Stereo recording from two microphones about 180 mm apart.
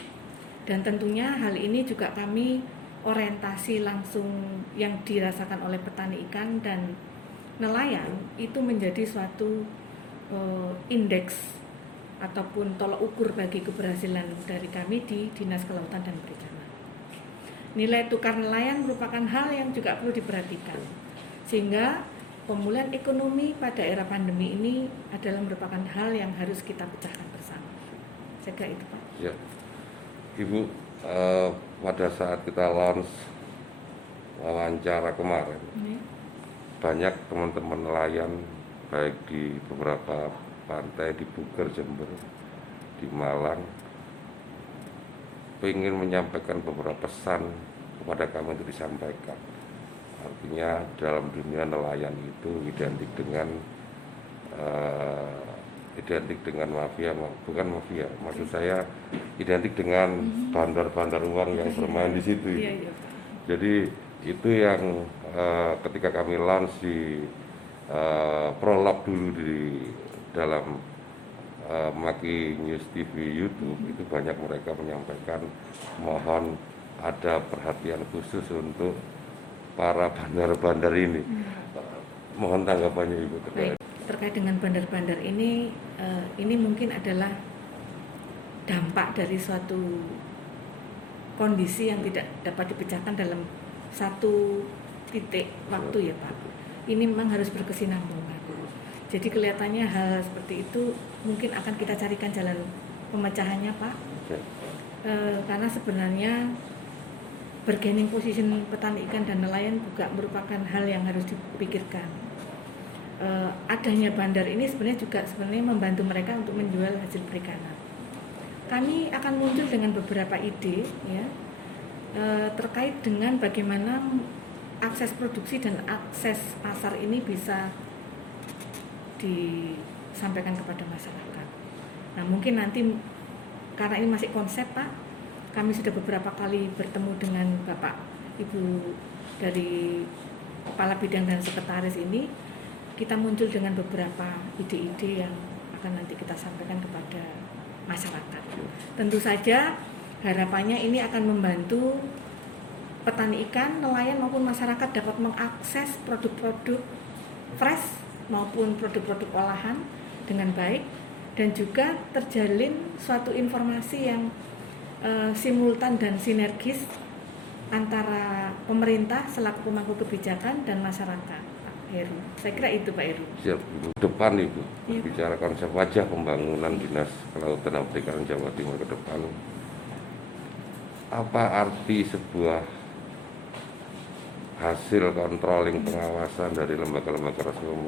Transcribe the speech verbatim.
Dan tentunya hal ini juga kami orientasi langsung yang dirasakan oleh petani ikan dan nelayan itu menjadi suatu uh, indeks ataupun tolak ukur bagi keberhasilan dari kami di Dinas Kelautan dan Perikanan. Nilai tukar nelayan merupakan hal yang juga perlu diperhatikan, sehingga pemulihan ekonomi pada era pandemi ini adalah merupakan hal yang harus kita pecahkan bersama. Saya kira itu, Pak. Ya, Ibu, uh, pada saat kita launch wawancara kemarin, ya, banyak teman-teman nelayan baik di beberapa pantai di Buger, Jember, di Malang, ingin menyampaikan beberapa pesan kepada kami untuk disampaikan. Artinya dalam dunia nelayan itu identik dengan uh, identik dengan mafia, bukan mafia, maksud saya identik dengan bandar-bandar uang yang bermain di situ. Jadi itu yang uh, ketika kami launch di uh, prolog dulu di dalam uh, Maki News T V YouTube, itu banyak mereka menyampaikan mohon ada perhatian khusus untuk para bandar-bandar ini. Hmm. Mohon tanggapannya Ibu terkait. Terkait dengan bandar-bandar ini, uh, ini mungkin adalah dampak dari suatu kondisi yang tidak dapat dipecahkan dalam satu titik waktu ya Pak. Ini memang harus berkesinambungan. Jadi kelihatannya hal seperti itu mungkin akan kita carikan jalan pemecahannya Pak. E, karena sebenarnya bargaining position petani ikan dan nelayan juga merupakan hal yang harus dipikirkan. E, adanya bandar ini sebenarnya juga sebenarnya membantu mereka untuk menjual hasil perikanan. Kami akan muncul dengan beberapa ide ya e, terkait dengan bagaimana akses produksi dan akses pasar ini bisa disampaikan kepada masyarakat. Nah mungkin nanti karena ini masih konsep Pak, kami sudah beberapa kali bertemu dengan Bapak Ibu dari Kepala Bidang dan Sekretaris ini, kita muncul dengan beberapa ide-ide yang akan nanti kita sampaikan kepada masyarakat. Tentu saja harapannya ini akan membantu petani ikan, nelayan maupun masyarakat dapat mengakses produk-produk fresh maupun produk-produk olahan dengan baik, dan juga terjalin suatu informasi yang e, simultan dan sinergis antara pemerintah selaku pemangku kebijakan dan masyarakat. Pak Heru, saya kira itu Pak Heru. Siap, Ibu. Depan Ibu, ya, bicara konsep wajah pembangunan Dinas Kelautan dan Perikanan Jawa Timur ke depan. Apa arti sebuah hasil controlling pengawasan dari lembaga-lembaga resmi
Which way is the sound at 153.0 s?
60° left (ahead or behind).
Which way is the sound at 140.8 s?
60° left (ahead or behind).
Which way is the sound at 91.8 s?
65° left (ahead or behind).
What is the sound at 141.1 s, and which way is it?
A woman's voice, 65° left (ahead or behind).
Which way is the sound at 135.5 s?
60° left (ahead or behind).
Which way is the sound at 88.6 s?
60° left (ahead or behind).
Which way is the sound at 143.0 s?
60° left (ahead or behind).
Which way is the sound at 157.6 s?
60° left (ahead or behind).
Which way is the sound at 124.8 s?
60° left (ahead or behind).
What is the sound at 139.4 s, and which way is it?
A woman's voice, 60° left (ahead or behind).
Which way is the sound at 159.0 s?
65° left (ahead or behind).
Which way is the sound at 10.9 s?
60° left (ahead or behind).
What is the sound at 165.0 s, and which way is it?
A woman's voice, 60° left (ahead or behind).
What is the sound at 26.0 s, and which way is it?
A woman's voice, 60° left (ahead or behind).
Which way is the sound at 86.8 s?
60° left (ahead or behind).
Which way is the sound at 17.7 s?
60° left (ahead or behind).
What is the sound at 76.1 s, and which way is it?
Speech, 5° left (ahead or behind).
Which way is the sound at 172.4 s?
65° left (ahead or behind).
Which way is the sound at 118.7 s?
60° left (ahead or behind).